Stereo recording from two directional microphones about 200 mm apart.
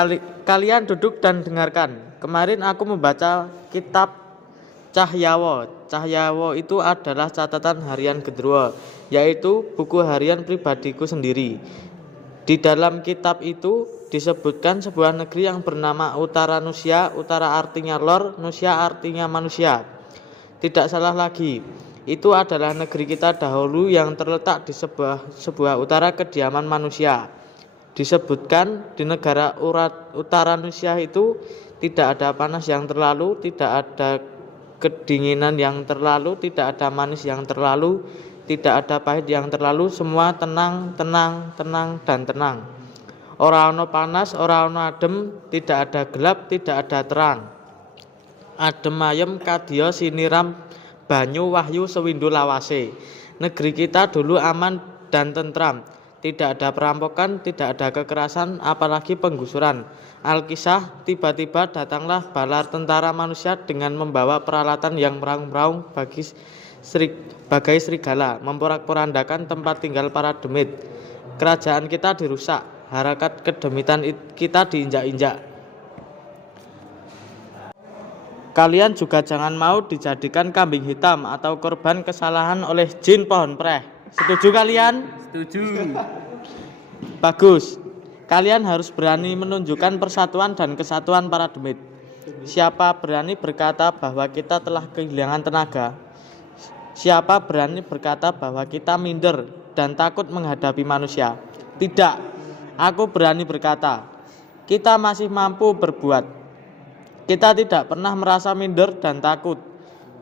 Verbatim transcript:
Kalian duduk dan dengarkan. Kemarin aku membaca kitab Cahyawo. Cahyawo itu adalah catatan harian Gendruwo, yaitu buku harian pribadiku sendiri. Di dalam kitab itu disebutkan sebuah negeri yang bernama Utara Nusia. Utara artinya lor, Nusia artinya manusia. Tidak salah lagi, itu adalah negeri kita dahulu yang terletak di sebuah, sebuah utara kediaman manusia. Disebutkan di negara urat, Utara Nusia itu tidak ada panas yang terlalu, tidak ada kedinginan yang terlalu, tidak ada manis yang terlalu, tidak ada pahit yang terlalu, semua tenang, tenang, tenang, dan tenang. Ora ono panas, ora ono adem, tidak ada gelap, tidak ada terang. Adem ayem kadya siniram banyu wahyu sewindu lawase. Negeri kita dulu aman dan tentram. Tidak ada perampokan, tidak ada kekerasan, apalagi penggusuran. Alkisah, tiba-tiba datanglah bala tentara manusia dengan membawa peralatan yang meraung-meraung bagi seri, bagai serigala, memporak-porandakan tempat tinggal para demit. Kerajaan kita dirusak, harakat kedemitan kita diinjak-injak. Kalian juga jangan mau dijadikan kambing hitam atau korban kesalahan oleh jin pohon preh. Setuju kalian? Setuju. Bagus. Kalian harus berani menunjukkan persatuan dan kesatuan para demit. Siapa berani berkata bahwa kita telah kehilangan tenaga? Siapa berani berkata bahwa kita minder dan takut menghadapi manusia? Tidak. Aku berani berkata, kita masih mampu berbuat. Kita tidak pernah merasa minder dan takut.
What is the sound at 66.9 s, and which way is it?
A man's voice, 25° left (ahead or behind).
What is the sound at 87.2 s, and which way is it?
A man's voice, 25° left (ahead or behind).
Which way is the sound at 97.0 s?
20° left (ahead or behind).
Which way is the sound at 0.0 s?
25° left (ahead or behind).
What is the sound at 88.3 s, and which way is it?
A man's voice, 20° left (ahead or behind).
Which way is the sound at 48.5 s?
25° left (ahead or behind).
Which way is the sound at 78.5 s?
15° left (ahead or behind).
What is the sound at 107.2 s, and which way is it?
A man's voice, 20° left (ahead or behind).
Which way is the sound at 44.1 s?
25° left (ahead or behind).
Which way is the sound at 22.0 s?
20° left (ahead or behind).